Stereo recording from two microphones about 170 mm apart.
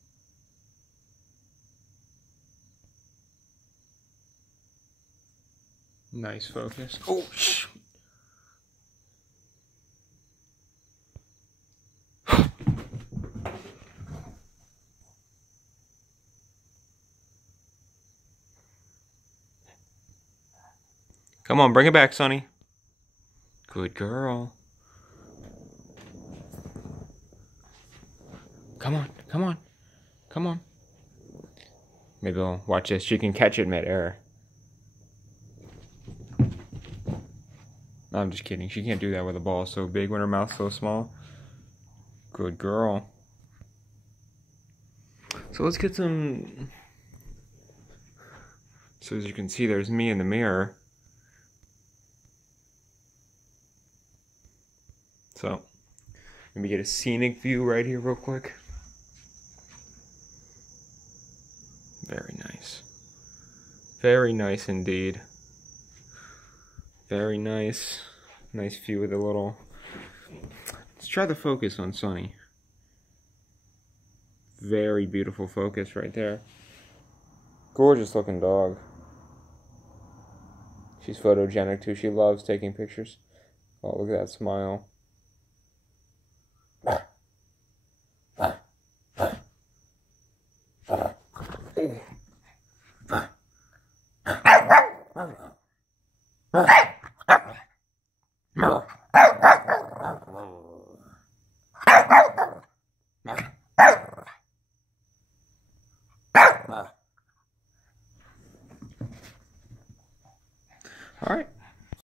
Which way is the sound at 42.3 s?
5° left (ahead or behind).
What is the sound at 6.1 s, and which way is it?
Speech, 5° left (ahead or behind).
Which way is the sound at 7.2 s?
15° left (ahead or behind).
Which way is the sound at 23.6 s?
Centre (ahead or behind).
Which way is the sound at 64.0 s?
Centre (ahead or behind).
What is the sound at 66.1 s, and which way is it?
Cricket, 10° left (ahead or behind).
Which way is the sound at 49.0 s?
Centre (ahead or behind).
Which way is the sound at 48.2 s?
20° left (ahead or behind).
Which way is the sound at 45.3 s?
5° right (ahead or behind).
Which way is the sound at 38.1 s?
Centre (ahead or behind).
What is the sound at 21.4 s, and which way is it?
Speech, centre (ahead or behind).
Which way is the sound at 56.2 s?
5° left (ahead or behind).